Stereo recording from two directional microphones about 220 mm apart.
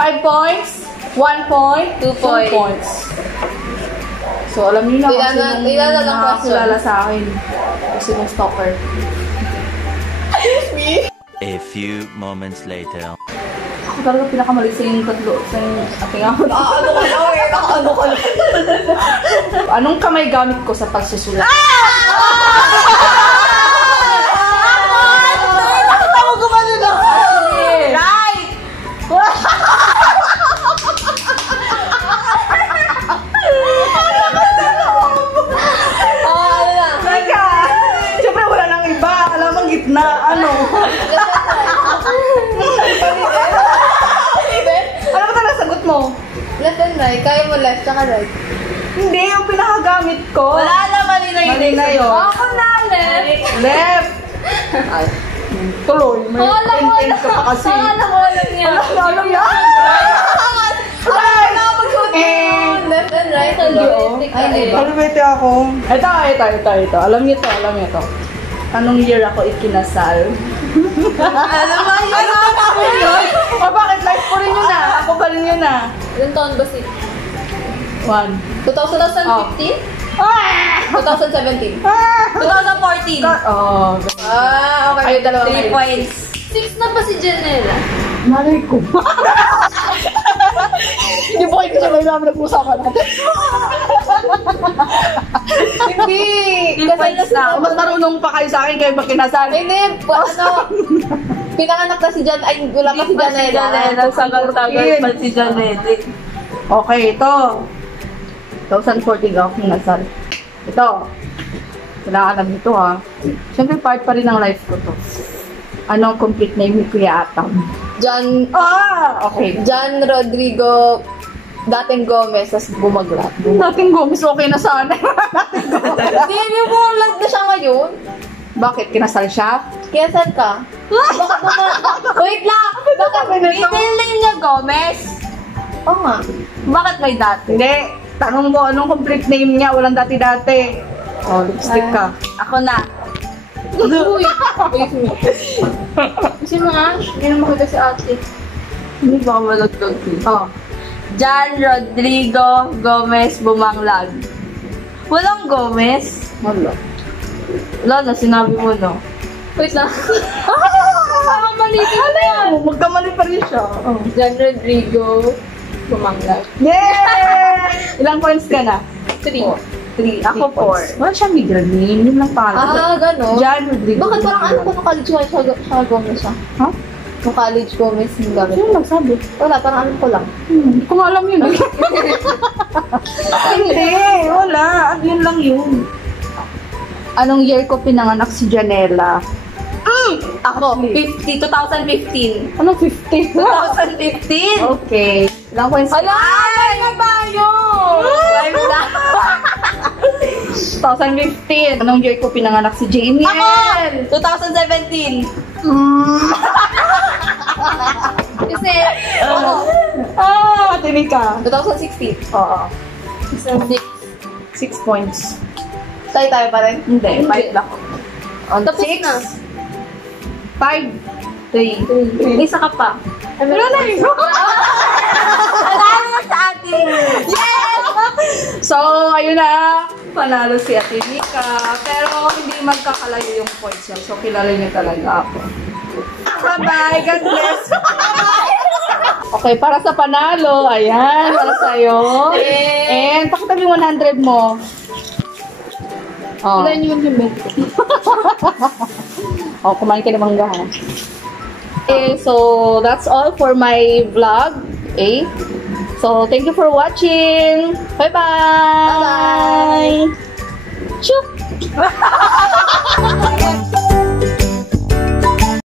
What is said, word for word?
five points, one point, two, two points. points. So, alam niyo na kung sino nakakilala sa akin. Kung sino stalker. Me? A few moments later. Ako talaga pinakamalit sa yung tatlo. Sa yung aking ako. Ano ka lang eh. Ano ka lang. Anong kamay gamit ko sa pagsusulat? Na ano? Ano ba talaga sagot mo? Left and right. Kaya mo left tsaka right. Hindi, yung pinakagamit ko. Wala naman nila yun. Mali na yun. Ako na, left. Left. Ay. Tuloy. May intent ka pa kasi. Alam mo, alam niya. Alam niya. Alam na mag-shoot yun. Left and right. Halibete ako. Ito, ito, ito, ito. Alam niyo to, alam niyo to. Anong year ako ikinasal? Ano ba yun? Ano ba yun? O bakit? Life ko rin yun na. Ako ba rin yun na? Ilang taon ba si? One. twenty fifteen? Oh. twenty seventeen? twenty fourteen? Oh. Ah, okay. Ay, dalawa. three points. six na ba si Janela? Malay ko. Hindi po kayo sabay namin nag-usapan natin. Hindi. Kasal na sila. Mas marunong pa kayo sa akin kayo makinasal. Hindi. Ano? Pinanganak na si Jan. Ay, wala pa si Janela. Nagsagal-tagal pa si Janela. Okay, ito. twenty fourteen ako kinasal. Ito. Kailangan alam nito ha. Siyempre part pa rin ng life ko to. Anong complete name ni Kuya Atam? John... Ah! Okay. John Rodrigo Dating Gomez, tas bumaglat. Dating Gomez, okay na sana. Hindi, yung bumaglat na siya ngayon. Bakit? Kinasal siya? Kinasal ka? Bakit naman? Wait lang! Bakit middle name niya Gomez? Oo nga. Bakit may dati? Hindi. Tanong mo, anong complete name niya? Walang dati-dati. Oh, lipstick ka. Ako na. Uy! Wait me. Kasi mga, hindi na makita si ate. Hindi baka malagdag ko. Oh. John Rodrigo Gomez Bumanglag. Walang Gomez? Wala. Wala na, sinabi mo no. Wait lang. Ah! Malitin na yan. Magkamali pa rin siya. Oh. John Rodrigo Bumanglag. Yay! Ilang points ka na? Three. Oh. Three. Ako four. Wala siya middle name. Yun lang pangalan. Ah, gano'n? John Rodrigo. Bakit parang ano kung college siya, siya Gomez siya? Ha? Huh? Kung college Gomez yung gamit. Sino nagsabi? Wala, parang alam ko lang. Hmm, hindi ko nga alam yun. Hindi, wala. Yun lang yun. Anong year ko pinanganak si Janela? Mm! Ako, fifty, twenty fifteen. Anong fifty? twenty fifteen? Okay. Ilang points? Ala! Ay! Ano ba yun? Five lang. twenty fifteen. Anong year ko pinanganak si Jamie? Ako! twenty seventeen. Mm. Kasi, ako. Ah, tinig ka. twenty sixteen. Oo. Six. Six points. Tayo tayo pa rin? Hindi. Five lang. Tapos na. Five. Three. May isa ka pa. Wala na yun. Wala na sa atin. Yes! So, ayun na. Panalo si Ate Nika. Pero hindi magkakalayo yung points niya. So, kilala niya talaga ako. Bye-bye. God bless. Okay, para sa panalo. Ayan, para sa'yo. And, pakita mo yung one hundred mo. Oh. Wala niyo yung bento. Oh, kumain ka na mangga, ha? Okay, so that's all for my vlog. Okay? So, thank you for watching. Bye-bye! Bye-bye! Chuk!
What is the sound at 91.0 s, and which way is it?
Chuckle, 15° right (ahead or behind).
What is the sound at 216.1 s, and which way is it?
A woman's voice, 15° right (ahead or behind).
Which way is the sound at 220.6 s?
Centre (ahead or behind).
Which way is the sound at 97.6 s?
5° right (ahead or behind).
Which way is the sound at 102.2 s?
20° right (ahead or behind).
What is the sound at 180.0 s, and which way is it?
A woman's voice, 20° right (ahead or behind).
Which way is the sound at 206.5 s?
5° left (ahead or behind).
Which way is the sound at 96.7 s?
5° left (ahead or behind).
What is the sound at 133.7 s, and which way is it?
Speech, 5° left (ahead or behind).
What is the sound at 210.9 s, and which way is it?
A woman's voice, centre (ahead or behind).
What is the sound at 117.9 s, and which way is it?
Speech, 15° right (ahead or behind).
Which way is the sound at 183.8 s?
5° right (ahead or behind).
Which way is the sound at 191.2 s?
5° left (ahead or behind).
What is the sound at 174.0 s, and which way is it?
A woman's voice, 20° right (ahead or behind).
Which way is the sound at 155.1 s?
5° left (ahead or behind).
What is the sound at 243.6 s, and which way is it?
A woman's voice, centre (ahead or behind).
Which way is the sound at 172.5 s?
15° right (ahead or behind).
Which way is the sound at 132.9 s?
5° right (ahead or behind).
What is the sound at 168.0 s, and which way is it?
A woman's voice, centre (ahead or behind).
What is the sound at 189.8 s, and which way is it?
Music, 5° left (ahead or behind).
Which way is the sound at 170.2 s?
Centre (ahead or behind).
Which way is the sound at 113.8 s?
5° right (ahead or behind).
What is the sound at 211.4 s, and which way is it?
A woman's voice, 15° right (ahead or behind).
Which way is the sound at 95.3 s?
5° left (ahead or behind).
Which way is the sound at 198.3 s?
10° left (ahead or behind).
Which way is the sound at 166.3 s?
Centre (ahead or behind).